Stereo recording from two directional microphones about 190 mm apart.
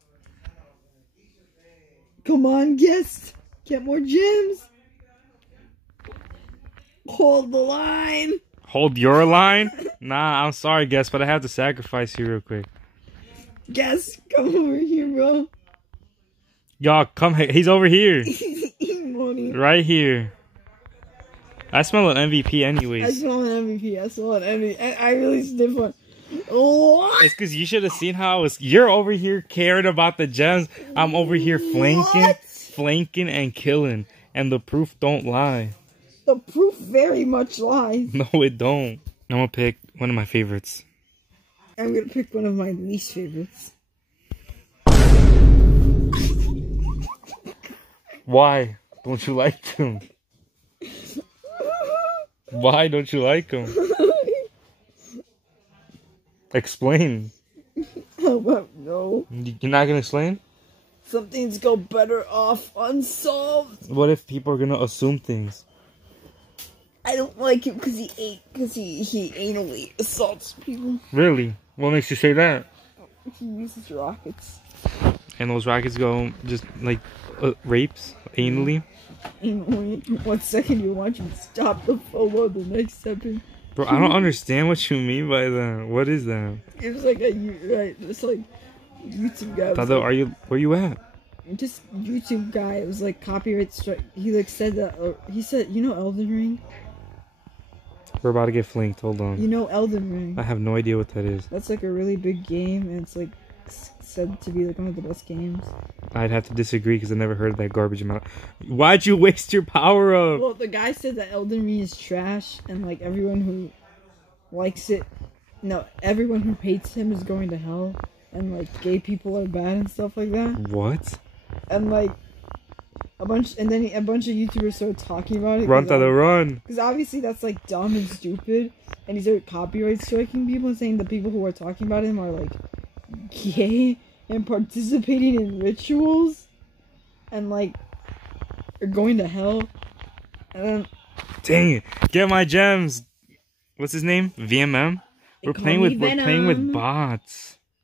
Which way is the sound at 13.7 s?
50° left (ahead or behind).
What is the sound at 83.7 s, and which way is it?
Speech, 5° left (ahead or behind).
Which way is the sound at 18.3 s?
55° left (ahead or behind).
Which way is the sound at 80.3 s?
50° left (ahead or behind).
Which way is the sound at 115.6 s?
50° left (ahead or behind).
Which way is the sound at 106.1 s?
10° left (ahead or behind).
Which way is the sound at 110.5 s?
45° left (ahead or behind).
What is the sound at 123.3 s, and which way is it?
Speech, 50° left (ahead or behind).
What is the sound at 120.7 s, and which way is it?
Speech, 10° left (ahead or behind).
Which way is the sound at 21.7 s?
5° left (ahead or behind).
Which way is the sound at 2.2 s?
60° left (ahead or behind).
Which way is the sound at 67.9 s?
55° left (ahead or behind).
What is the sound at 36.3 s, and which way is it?
Speech, 55° left (ahead or behind).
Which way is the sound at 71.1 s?
10° left (ahead or behind).